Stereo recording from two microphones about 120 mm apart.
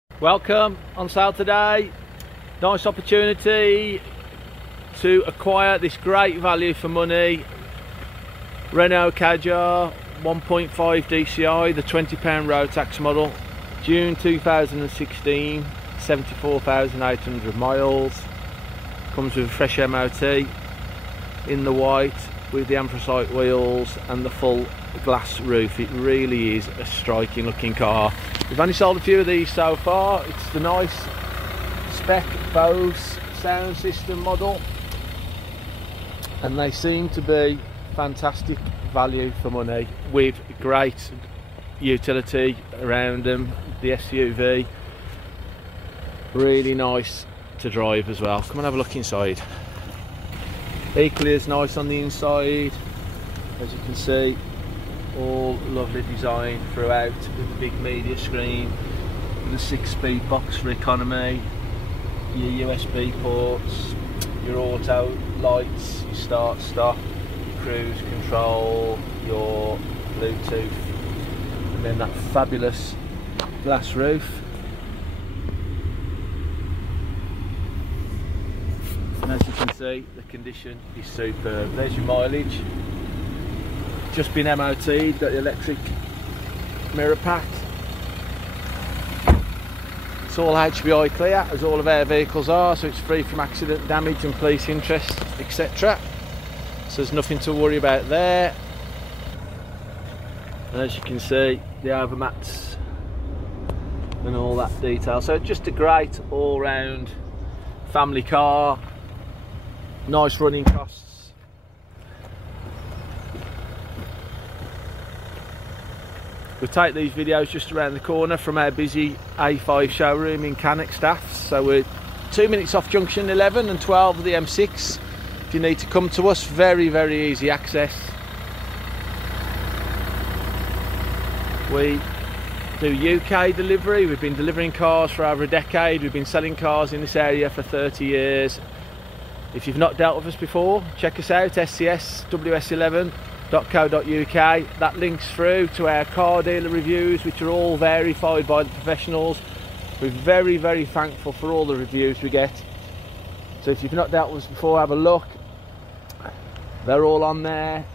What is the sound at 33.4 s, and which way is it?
Speech, 25° left (ahead or behind).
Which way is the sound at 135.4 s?
5° right (ahead or behind).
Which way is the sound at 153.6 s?
30° left (ahead or behind).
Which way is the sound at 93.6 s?
25° right (ahead or behind).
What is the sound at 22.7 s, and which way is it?
Speech, 10° left (ahead or behind).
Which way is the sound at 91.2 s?
15° left (ahead or behind).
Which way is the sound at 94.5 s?
5° right (ahead or behind).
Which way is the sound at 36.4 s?
35° left (ahead or behind).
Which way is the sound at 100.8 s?
Centre (ahead or behind).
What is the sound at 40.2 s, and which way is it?
Speech, centre (ahead or behind).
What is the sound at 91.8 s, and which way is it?
Speech, 5° left (ahead or behind).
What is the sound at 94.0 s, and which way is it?
Speech, 15° right (ahead or behind).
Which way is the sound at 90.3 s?
5° left (ahead or behind).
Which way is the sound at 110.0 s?
35° right (ahead or behind).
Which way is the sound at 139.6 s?
Centre (ahead or behind).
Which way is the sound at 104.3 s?
10° right (ahead or behind).